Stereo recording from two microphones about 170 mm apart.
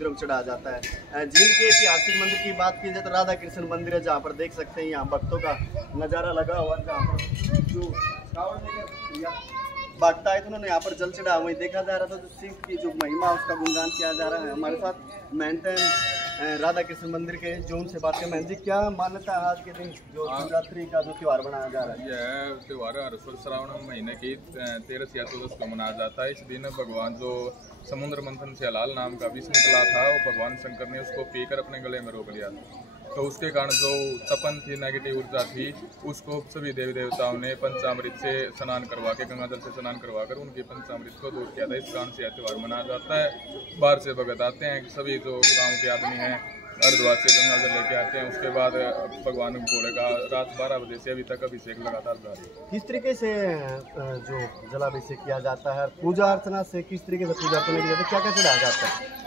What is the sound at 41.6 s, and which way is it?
A man's voice, 15° right (ahead or behind).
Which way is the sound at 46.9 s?
20° right (ahead or behind).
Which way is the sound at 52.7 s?
10° left (ahead or behind).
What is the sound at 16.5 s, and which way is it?
Speech, 5° right (ahead or behind).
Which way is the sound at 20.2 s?
10° right (ahead or behind).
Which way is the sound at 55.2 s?
10° right (ahead or behind).